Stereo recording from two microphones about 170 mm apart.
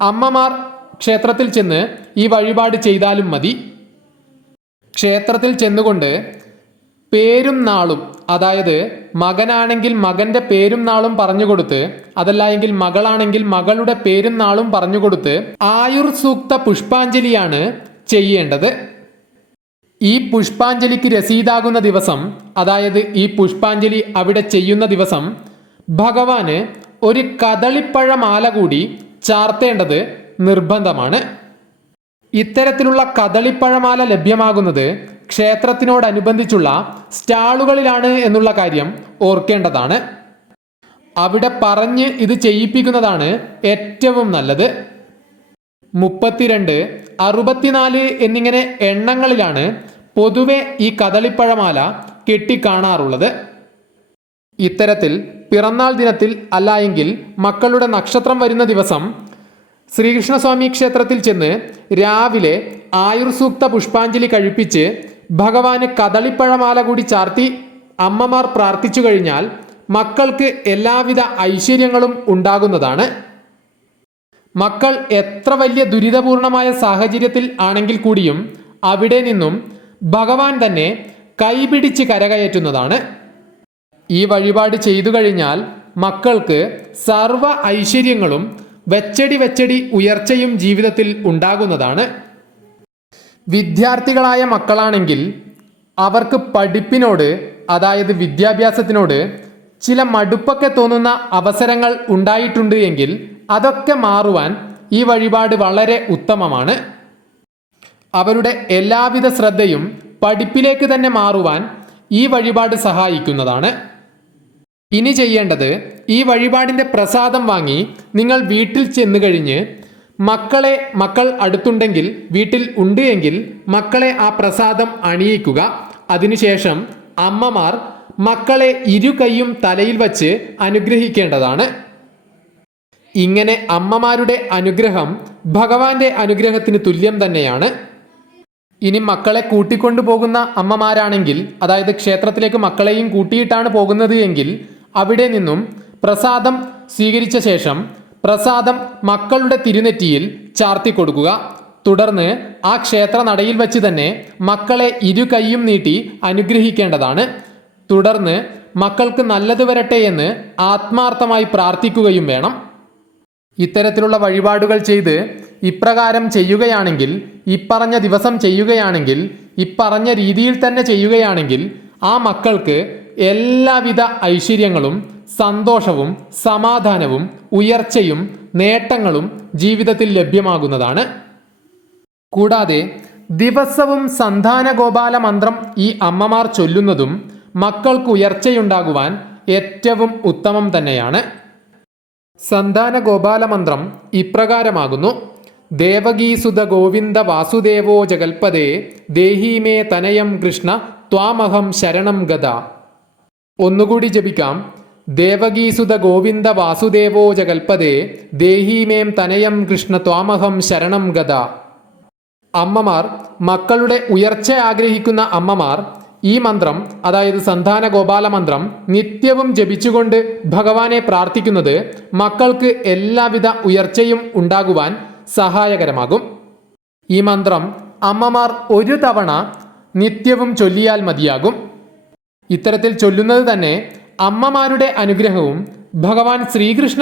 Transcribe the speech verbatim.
അമ്മമാർ ക്ഷേത്രത്തിൽ ചെന്ന് ഈ വഴിപാട് ചെയ്താലും മതി. ക്ഷേത്രത്തിൽ ചെന്നുകൊണ്ട് പേരും നാളും, അതായത് മകനാണെങ്കിൽ മകൻ്റെ പേരും നാളും പറഞ്ഞു കൊടുത്ത്, അതല്ല എങ്കിൽ മകളാണെങ്കിൽ മകളുടെ പേരും നാളും പറഞ്ഞു കൊടുത്ത് ആയുർ സൂക്ത പുഷ്പാഞ്ജലിയാണ് ചെയ്യേണ്ടത്. ഈ പുഷ്പാഞ്ജലിക്ക് രസീതാകുന്ന ദിവസം, അതായത് ഈ പുഷ്പാഞ്ജലി അവിടെ ചെയ്യുന്ന ദിവസം ഭഗവാന് ഒരു കദളിപ്പഴ മാല കൂടി ചാർത്തേണ്ടത് നിർബന്ധമാണ്. ഇത്തരത്തിലുള്ള കദളിപ്പഴമാല ലഭ്യമാകുന്നത് ക്ഷേത്രത്തിനോടനുബന്ധിച്ചുള്ള സ്റ്റാളുകളിലാണ് എന്നുള്ള കാര്യം ഓർക്കേണ്ടതാണ്. അവിടെ പറഞ്ഞ് ഇത് ചെയ്യിപ്പിക്കുന്നതാണ് ഏറ്റവും നല്ലത്. മുപ്പത്തിരണ്ട്, അറുപത്തിനാല് എന്നിങ്ങനെ എണ്ണങ്ങളിലാണ് പൊതുവെ ഈ കദളിപ്പഴമാല കെട്ടിക്കാണാറുള്ളത്. ഇത്തരത്തിൽ പിറന്നാൾ ദിനത്തിൽ അല്ല എങ്കിൽ മക്കളുടെ നക്ഷത്രം വരുന്ന ദിവസം ശ്രീകൃഷ്ണസ്വാമി ക്ഷേത്രത്തിൽ ചെന്ന് രാവിലെ ആയുർസൂക്ത പുഷ്പാഞ്ജലി കഴിപ്പിച്ച് ഭഗവാന് കദളിപ്പഴമാല കൂടി ചാർത്തി അമ്മമാർ പ്രാർത്ഥിച്ചു കഴിഞ്ഞാൽ മക്കൾക്ക് എല്ലാവിധ ഐശ്വര്യങ്ങളും ഉണ്ടാകുന്നതാണ്. മക്കൾ എത്ര വലിയ ദുരിതപൂർണമായ സാഹചര്യത്തിൽ ആണെങ്കിൽ കൂടിയും അവിടെ നിന്നും ഭഗവാൻ തന്നെ കൈപിടിച്ച് കരകയറ്റുന്നതാണ്. ഈ വഴിപാട് ചെയ്തു കഴിഞ്ഞാൽ മക്കൾക്ക് സർവ്വ ഐശ്വര്യങ്ങളും വെച്ചടി വെച്ചടി ഉയർച്ചയും ജീവിതത്തിൽ ഉണ്ടാകുന്നതാണ്. വിദ്യാർത്ഥികളായ മക്കളാണെങ്കിൽ അവർക്ക് പഠിപ്പിനോട്, അതായത് വിദ്യാഭ്യാസത്തിനോട് ചില മടുപ്പൊക്കെ തോന്നുന്ന അവസരങ്ങൾ ഉണ്ടായിട്ടുണ്ട് എങ്കിൽ അതൊക്കെ മാറുവാൻ ഈ വഴിപാട് വളരെ ഉത്തമമാണ്. അവരുടെ എല്ലാവിധ ശ്രദ്ധയും പഠിപ്പിലേക്ക് തന്നെ മാറുവാൻ ഈ വഴിപാട് സഹായിക്കുന്നതാണ്. ഇനി ചെയ്യേണ്ടത്, ഈ വഴിപാടിൻ്റെ പ്രസാദം വാങ്ങി നിങ്ങൾ വീട്ടിൽ ചെന്ന് കഴിഞ്ഞ് മക്കളെ, മക്കൾ അടുത്തുണ്ടെങ്കിൽ വീട്ടിൽ ഉണ്ട് എങ്കിൽ മക്കളെ ആ പ്രസാദം അണിയിക്കുക. അതിനുശേഷം അമ്മമാർ മക്കളെ ഇരു കൈയും തലയിൽ വച്ച് അനുഗ്രഹിക്കേണ്ടതാണ്. ഇങ്ങനെ അമ്മമാരുടെ അനുഗ്രഹം ഭഗവാന്റെ അനുഗ്രഹത്തിന് തുല്യം തന്നെയാണ്. ഇനി മക്കളെ കൂട്ടിക്കൊണ്ടു പോകുന്ന അമ്മമാരാണെങ്കിൽ, അതായത് ക്ഷേത്രത്തിലേക്ക് മക്കളെയും കൂട്ടിയിട്ടാണ് പോകുന്നത് എങ്കിൽ അവിടെ നിന്നും പ്രസാദം സ്വീകരിച്ച ശേഷം പ്രസാദം മക്കളുടെ തിരുനെറ്റിയിൽ ചാർത്തി കൊടുക്കുക. തുടർന്ന് ആ ക്ഷേത്ര നടയിൽ വച്ച് തന്നെ മക്കളെ ഇരു കൈയും നീട്ടി അനുഗ്രഹിക്കേണ്ടതാണ്. തുടർന്ന് മക്കൾക്ക് നല്ലത് വരട്ടെ എന്ന് ആത്മാർത്ഥമായി പ്രാർത്ഥിക്കുകയും വേണം. ഇത്തരത്തിലുള്ള വഴിപാടുകൾ ചെയ്ത് ഇപ്രകാരം ചെയ്യുകയാണെങ്കിൽ, ഇപ്പറഞ്ഞ ദിവസം ചെയ്യുകയാണെങ്കിൽ, ഇപ്പറഞ്ഞ രീതിയിൽ തന്നെ ചെയ്യുകയാണെങ്കിൽ ആ മക്കൾക്ക് എല്ലാവിധ ഐശ്വര്യങ്ങളും സന്തോഷവും സമാധാനവും ഉയർച്ചയും നേട്ടങ്ങളും ജീവിതത്തിൽ ലഭ്യമാകുന്നതാണ്. കൂടാതെ ദിവസവും സന്താന ഗോപാല മന്ത്രം ഈ അമ്മമാർ ചൊല്ലുന്നതും മക്കൾക്ക് ഉയർച്ചയുണ്ടാകുവാൻ ഏറ്റവും ഉത്തമം തന്നെയാണ്. സന്താന ഗോപാല മന്ത്രം ഇപ്രകാരമാകുന്നു: ദേവകീസുത ഗോവിന്ദ വാസുദേവോ ജഗൽപദേ ദേഹീമേ തനയം കൃഷ്ണ ത്വാമഹം ശരണം ഗത. ഒന്നുകൂടി ജപിക്കാം. ദേവകീസുത ഗോവിന്ദ വാസുദേവോ ജഗൽപദേ ദേഹീമേം തനയം കൃഷ്ണ ത്വാമഹം ശരണം ഗത. അമ്മമാർ, മക്കളുടെ ഉയർച്ച ആഗ്രഹിക്കുന്ന അമ്മമാർ ഈ മന്ത്രം, അതായത് സന്താന ഗോപാല മന്ത്രം നിത്യവും ജപിച്ചുകൊണ്ട് ഭഗവാനെ പ്രാർത്ഥിക്കുന്നത് മക്കൾക്ക് എല്ലാവിധ ഉയർച്ചയും ഉണ്ടാകുവാൻ സഹായകരമാകും. ഈ മന്ത്രം അമ്മമാർ ഒരു തവണ നിത്യവും ചൊല്ലിയാൽ മതിയാകും. ഇത്തരത്തിൽ ചൊല്ലുന്നത് തന്നെ അമ്മമാരുടെ അനുഗ്രഹവും ഭഗവാൻ ശ്രീകൃഷ്ണ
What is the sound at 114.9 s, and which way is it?
Speech, 30° right (ahead or behind).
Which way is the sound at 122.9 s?
40° right (ahead or behind).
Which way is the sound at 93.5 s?
25° right (ahead or behind).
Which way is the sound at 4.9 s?
35° right (ahead or behind).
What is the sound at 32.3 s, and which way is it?
Speech, 35° right (ahead or behind).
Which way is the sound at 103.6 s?
20° right (ahead or behind).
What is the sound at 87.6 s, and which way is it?
A man's voice, 45° right (ahead or behind).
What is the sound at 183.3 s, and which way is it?
A woman's voice, 10° right (ahead or behind).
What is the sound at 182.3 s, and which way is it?
A man's voice, 30° right (ahead or behind).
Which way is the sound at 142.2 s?
30° right (ahead or behind).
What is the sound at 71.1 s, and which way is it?
A man's voice, 35° right (ahead or behind).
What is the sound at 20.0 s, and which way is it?
Speech, 30° right (ahead or behind).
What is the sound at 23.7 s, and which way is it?
Speech, 35° right (ahead or behind).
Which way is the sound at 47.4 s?
30° right (ahead or behind).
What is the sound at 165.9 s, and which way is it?
A woman's voice, 20° right (ahead or behind).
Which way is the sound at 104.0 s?
30° right (ahead or behind).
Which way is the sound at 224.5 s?
30° right (ahead or behind).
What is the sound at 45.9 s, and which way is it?
Speech, 35° right (ahead or behind).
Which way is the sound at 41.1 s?
35° right (ahead or behind).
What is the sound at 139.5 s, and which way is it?
Speech, 15° right (ahead or behind).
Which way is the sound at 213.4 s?
30° right (ahead or behind).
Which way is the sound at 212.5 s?
30° right (ahead or behind).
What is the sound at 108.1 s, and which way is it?
Speech, 30° right (ahead or behind).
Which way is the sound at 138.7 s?
30° right (ahead or behind).